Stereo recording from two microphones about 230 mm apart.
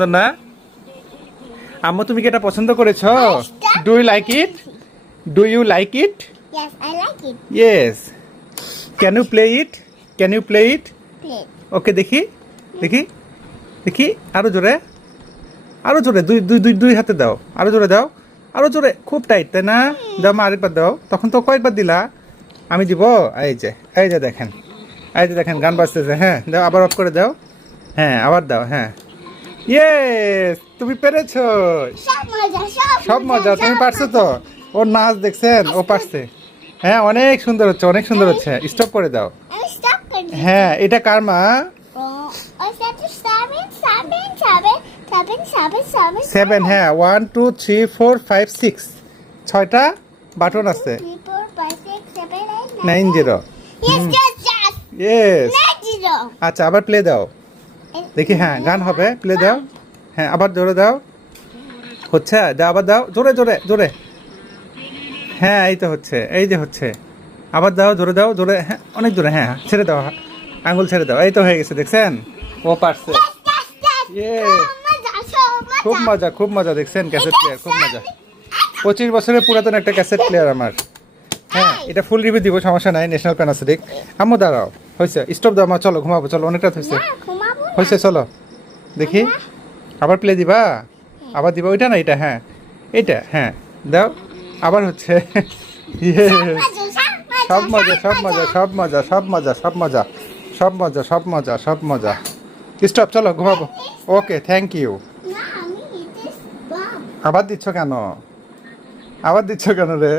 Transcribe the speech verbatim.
না আম্মু তুমি কি এটা পছন্দ করেছো? Do you like it? Do you like it? Yes, I like it. Yes. Can you play it? Can you play it? Play. Okay, দেখি দেখি দেখি আরো জোরে আরো জোরে দুই দুই দুই দুই হাতে দাও আরো জোরে দাও আরো জোরে খুব টাইট তাই না দাও মা আরেকবার দাও তখন তো কয়েকবার দিলা আমি দিব এই যে এই যে দেখেন এই যে দেখেন গান বাজতেছে হ্যাঁ দাও আবার অফ করে দাও হ্যাঁ আবার দাও হ্যাঁ ইয়েস তুমি পেরেছো সব মজা সব মজা তুমি পারছো তো ওর নাচ দেখছেন ও পারছে হ্যাঁ অনেক সুন্দর হচ্ছে অনেক সুন্দর হচ্ছে স্টপ করে দাও হ্যাঁ এটা কার মা সেভেন হ্যাঁ one two three four five six ছয়টা বাটন আছে নাইন জিরো ইয়েস আচ্ছা আবার প্লে দাও দেখি হ্যাঁ গান হবে প্লে দাও হ্যাঁ আবার জোরে দাও হচ্ছে দাও আবার দাও জোরে জোরে জোরে হ্যাঁ এই তো হচ্ছে এই যে হচ্ছে আবার দাও জোরে দাও জোরে হ্যাঁ অনেক জোরে হ্যাঁ ছেড়ে দাও আঙ্গুল ছেড়ে দাও এই তো হয়ে গেছে দেখছেন ও পারছে খুব মজা খুব মজা দেখছেন ক্যাসেট প্লেয়ার খুব মজা পঁচিশ বছরের পুরাতন একটা ক্যাসেট প্লেয়ার আমার হ্যাঁ এটা ফুল রিভিউ দিব সমস্যা নাই ন্যাশনাল প্যানাসোনিক আম্মু দাঁড়াও হয়েছে স্টপ দাও মা চলো ঘুমাবো চলো অনেকটা হয়েছে হয়েছে চলো দেখি আবার প্লে দিবা আবার দিবা ওইটা না এটা হ্যাঁ এইটা হ্যাঁ দাও আবার হচ্ছে সব মজা সব মজা সব মজা সব মজা সব মজা সব মজা সব মজা সব মজা স্টপ চলো ঘুমাবো ওকে থ্যাংক ইউ আবার দিচ্ছ কেন আবার দিচ্ছ কেন রে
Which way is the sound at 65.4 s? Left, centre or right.
Centre.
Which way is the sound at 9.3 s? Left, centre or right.
Centre.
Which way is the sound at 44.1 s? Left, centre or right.
Left.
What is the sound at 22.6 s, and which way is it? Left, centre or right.
Speech, centre.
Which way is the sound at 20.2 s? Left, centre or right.
Centre.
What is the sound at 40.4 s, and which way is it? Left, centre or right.
Speech, centre.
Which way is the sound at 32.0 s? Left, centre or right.
Centre.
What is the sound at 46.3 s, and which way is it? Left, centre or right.
Speech, centre.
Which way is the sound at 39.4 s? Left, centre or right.
Left.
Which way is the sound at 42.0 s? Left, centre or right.
Left.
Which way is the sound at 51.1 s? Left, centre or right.
Left.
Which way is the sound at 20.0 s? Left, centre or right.
Left.